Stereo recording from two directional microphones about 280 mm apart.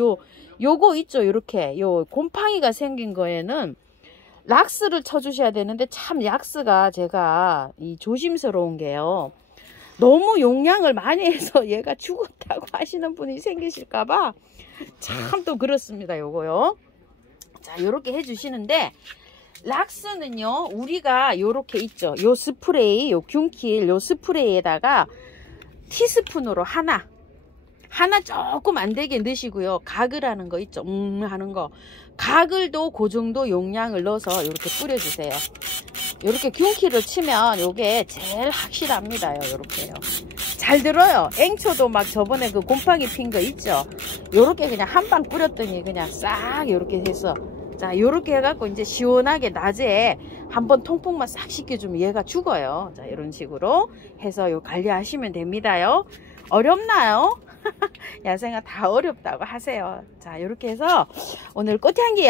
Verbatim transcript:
요 요거 있죠. 이렇게 요 곰팡이가 생긴 거에는 락스를 쳐주셔야 되는데 참 락스가 제가 이 조심스러운 게요. 너무 용량을 많이 해서 얘가 죽었다고 하시는 분이 생기실까봐 참 또 그렇습니다. 요거요. 자, 요렇게 해주시는데 락스는요, 우리가 요렇게 있죠. 요 스프레이, 요 균킬, 요 스프레이에다가 티스푼으로 하나, 하나 조금 안 되게 넣으시고요. 가글 하는 거 있죠. 음 하는 거. 가글도 그 정도 용량을 넣어서 이렇게 뿌려주세요. 이렇게 균킬을 치면 요게 제일 확실합니다. 요렇게요. 잘 들어요. 앵초도 막 저번에 그 곰팡이 핀 거 있죠. 요렇게 그냥 한 방 뿌렸더니 그냥 싹 요렇게 해서, 자, 요렇게 해갖고 이제 시원하게 낮에 한번 통풍만 싹 시켜주면 얘가 죽어요. 자, 이런 식으로 해서 요 관리하시면 됩니다요. 어렵나요? 야생아 다 어렵다고 하세요. 자, 요렇게 해서 오늘 꽃향기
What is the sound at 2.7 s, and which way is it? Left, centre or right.
A woman's voice, centre.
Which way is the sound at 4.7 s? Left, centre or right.
Centre.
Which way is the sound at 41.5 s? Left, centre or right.
Centre.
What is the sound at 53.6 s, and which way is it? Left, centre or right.
Speech, centre.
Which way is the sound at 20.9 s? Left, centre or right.
Centre.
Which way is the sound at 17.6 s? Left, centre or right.
Centre.